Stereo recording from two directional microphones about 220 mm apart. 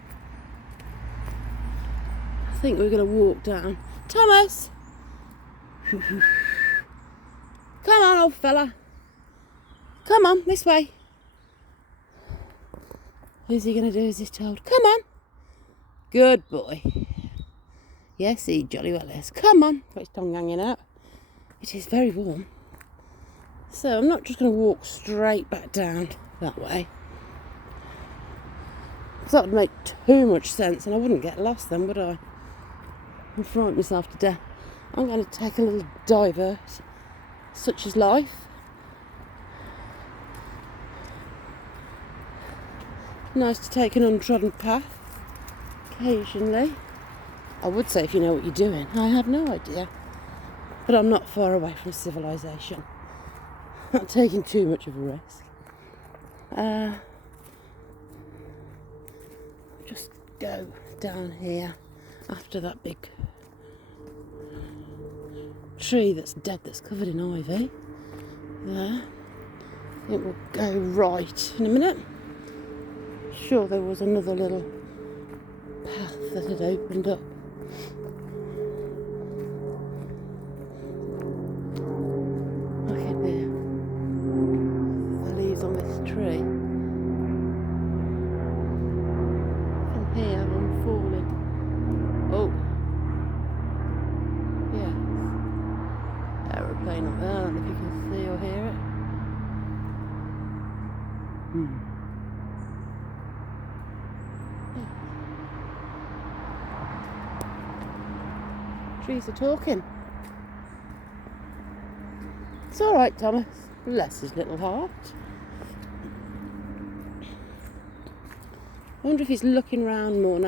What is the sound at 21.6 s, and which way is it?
Speech, 35° left (ahead or behind).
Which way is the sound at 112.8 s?
15° left (ahead or behind).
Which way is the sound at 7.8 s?
35° left (ahead or behind).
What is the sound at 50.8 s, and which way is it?
Speech, 30° left (ahead or behind).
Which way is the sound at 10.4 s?
35° left (ahead or behind).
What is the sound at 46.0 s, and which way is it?
Speech, 35° left (ahead or behind).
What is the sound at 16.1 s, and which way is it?
A woman's voice, 25° left (ahead or behind).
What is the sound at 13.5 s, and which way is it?
A woman's voice, 45° left (ahead or behind).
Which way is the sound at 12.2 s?
20° left (ahead or behind).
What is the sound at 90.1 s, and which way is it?
Music, 5° left (ahead or behind).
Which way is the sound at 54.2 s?
15° left (ahead or behind).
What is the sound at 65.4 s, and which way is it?
Speech, 25° left (ahead or behind).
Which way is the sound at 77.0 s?
20° left (ahead or behind).